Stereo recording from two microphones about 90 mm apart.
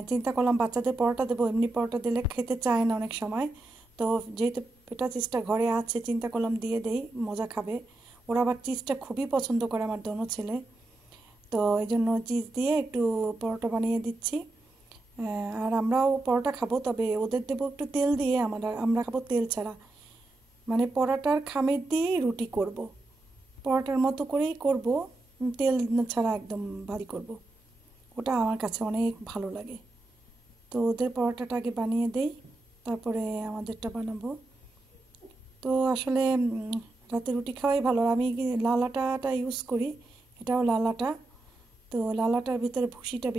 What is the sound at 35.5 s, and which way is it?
Speech, 5° right (ahead or behind).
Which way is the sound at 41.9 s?
10° right (ahead or behind).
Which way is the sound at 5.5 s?
20° right (ahead or behind).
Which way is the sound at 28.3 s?
15° right (ahead or behind).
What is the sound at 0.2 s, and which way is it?
Speech, 15° right (ahead or behind).